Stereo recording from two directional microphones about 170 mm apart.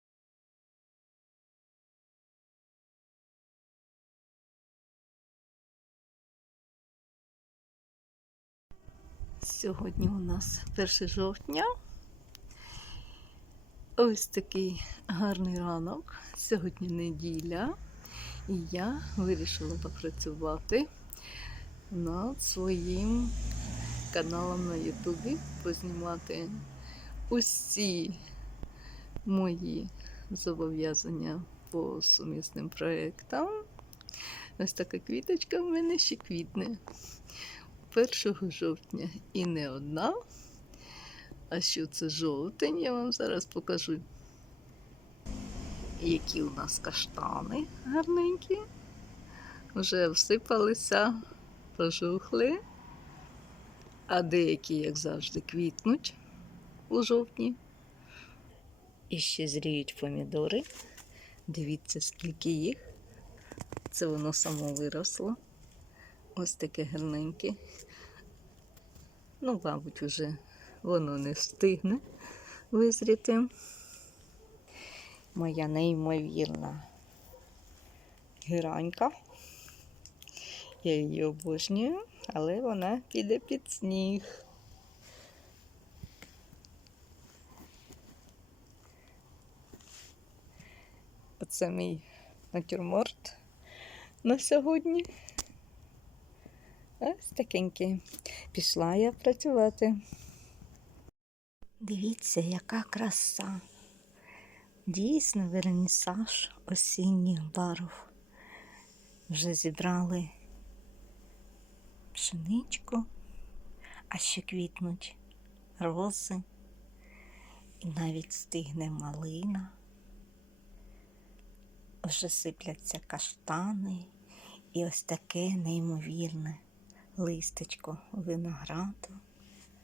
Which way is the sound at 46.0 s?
5° right (ahead or behind).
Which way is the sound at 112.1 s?
Centre (ahead or behind).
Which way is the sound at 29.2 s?
5° right (ahead or behind).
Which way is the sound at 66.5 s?
15° right (ahead or behind).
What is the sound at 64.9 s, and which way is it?
Speech, 15° right (ahead or behind).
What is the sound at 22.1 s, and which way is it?
Speech, 5° right (ahead or behind).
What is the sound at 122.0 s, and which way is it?
A woman's voice, 5° right (ahead or behind).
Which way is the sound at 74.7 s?
Centre (ahead or behind).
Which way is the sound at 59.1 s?
5° right (ahead or behind).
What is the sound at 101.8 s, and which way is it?
Speech, 10° right (ahead or behind).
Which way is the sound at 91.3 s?
Centre (ahead or behind).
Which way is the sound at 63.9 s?
15° right (ahead or behind).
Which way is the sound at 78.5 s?
Centre (ahead or behind).